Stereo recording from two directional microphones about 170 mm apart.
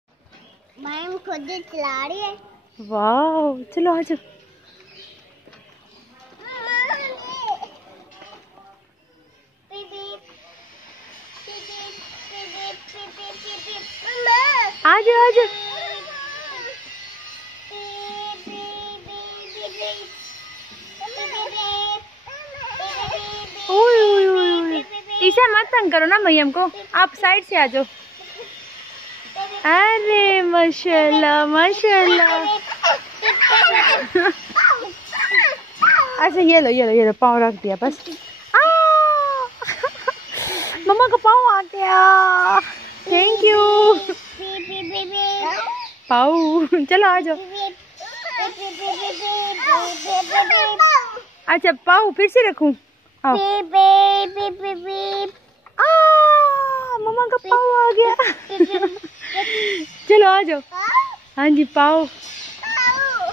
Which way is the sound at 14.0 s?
30° left (ahead or behind).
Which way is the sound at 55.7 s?
10° left (ahead or behind).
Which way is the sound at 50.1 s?
25° left (ahead or behind).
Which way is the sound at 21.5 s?
25° left (ahead or behind).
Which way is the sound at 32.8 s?
25° left (ahead or behind).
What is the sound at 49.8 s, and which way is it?
A child's voice, 45° left (ahead or behind).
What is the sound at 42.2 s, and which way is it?
Fowl, 15° left (ahead or behind).